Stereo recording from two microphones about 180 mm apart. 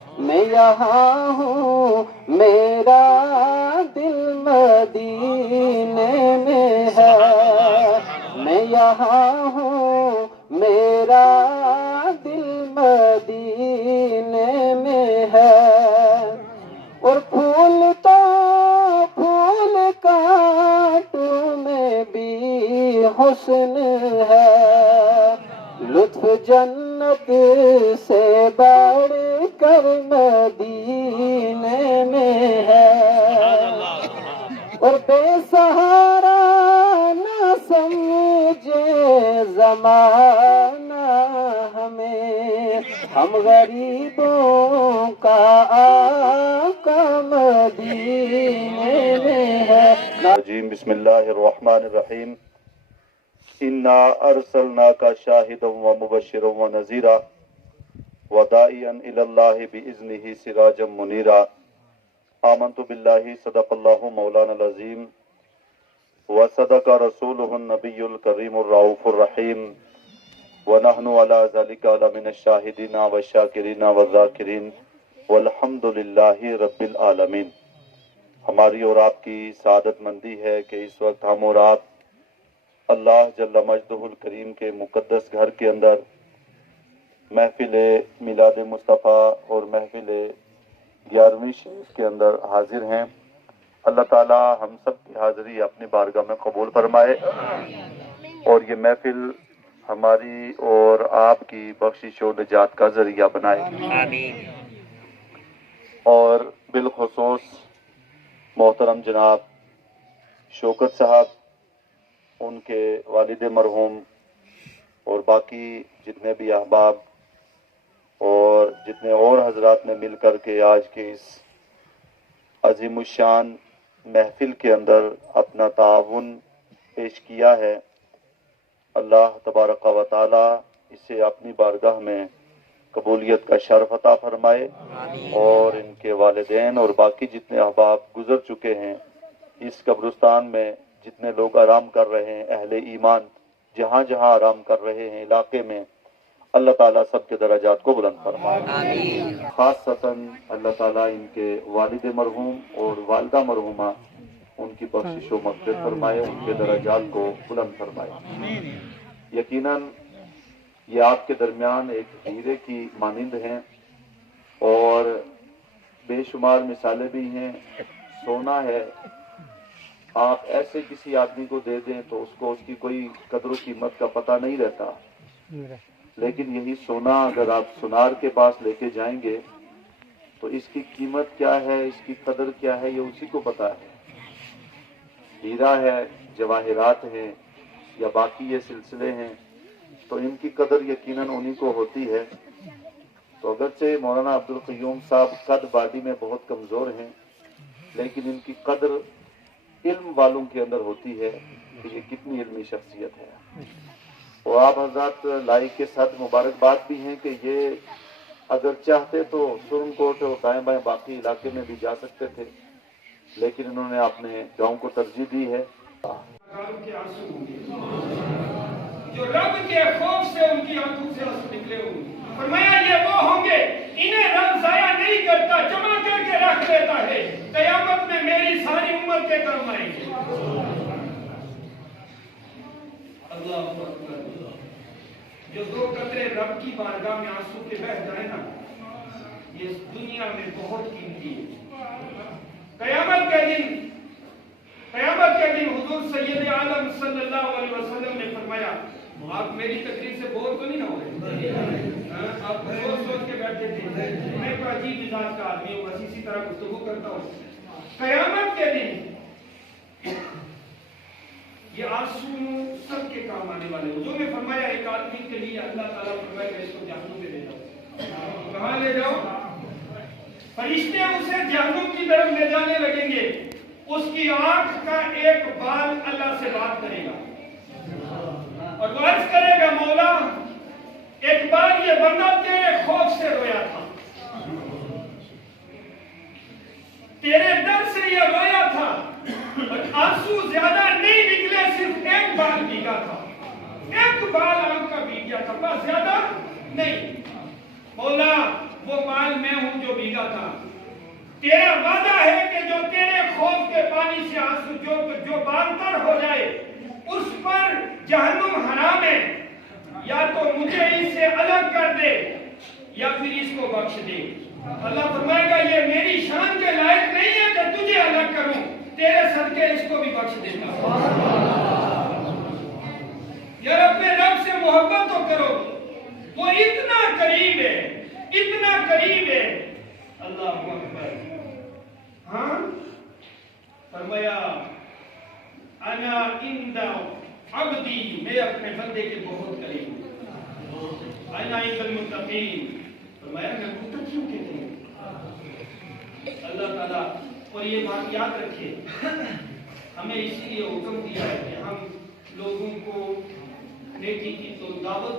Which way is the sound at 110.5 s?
40° right (ahead or behind).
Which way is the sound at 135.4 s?
45° right (ahead or behind).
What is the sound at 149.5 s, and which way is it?
A man's voice, 30° left (ahead or behind).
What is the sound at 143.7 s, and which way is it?
A man's voice, 40° right (ahead or behind).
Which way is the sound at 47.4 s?
25° left (ahead or behind).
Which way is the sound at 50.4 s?
45° right (ahead or behind).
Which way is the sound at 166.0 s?
35° left (ahead or behind).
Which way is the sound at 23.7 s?
25° left (ahead or behind).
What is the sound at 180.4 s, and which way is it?
Speech, 25° left (ahead or behind).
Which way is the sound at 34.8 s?
25° left (ahead or behind).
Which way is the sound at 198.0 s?
30° left (ahead or behind).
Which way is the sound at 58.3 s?
45° right (ahead or behind).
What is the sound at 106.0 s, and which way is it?
A man's voice, 20° right (ahead or behind).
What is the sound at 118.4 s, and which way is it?
Speech, 45° right (ahead or behind).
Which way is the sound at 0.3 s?
25° left (ahead or behind).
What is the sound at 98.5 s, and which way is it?
A man's voice, 10° left (ahead or behind).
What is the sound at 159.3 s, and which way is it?
A man's voice, 30° left (ahead or behind).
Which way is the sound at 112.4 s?
40° right (ahead or behind).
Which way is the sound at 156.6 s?
30° left (ahead or behind).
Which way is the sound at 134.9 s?
20° right (ahead or behind).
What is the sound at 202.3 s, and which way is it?
A man's voice, 30° left (ahead or behind).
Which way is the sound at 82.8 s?
45° right (ahead or behind).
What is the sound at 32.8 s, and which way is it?
Music, 25° left (ahead or behind).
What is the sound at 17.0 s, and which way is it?
Music, 25° left (ahead or behind).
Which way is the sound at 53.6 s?
45° right (ahead or behind).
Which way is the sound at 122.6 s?
40° right (ahead or behind).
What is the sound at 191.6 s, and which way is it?
A man's voice, 20° left (ahead or behind).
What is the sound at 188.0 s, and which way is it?
Speech, 20° left (ahead or behind).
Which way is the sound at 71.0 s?
45° right (ahead or behind).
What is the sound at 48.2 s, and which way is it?
Carnatic music, 30° left (ahead or behind).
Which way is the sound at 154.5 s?
30° left (ahead or behind).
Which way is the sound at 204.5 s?
25° left (ahead or behind).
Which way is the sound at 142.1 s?
40° right (ahead or behind).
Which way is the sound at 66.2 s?
45° right (ahead or behind).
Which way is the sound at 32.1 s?
25° left (ahead or behind).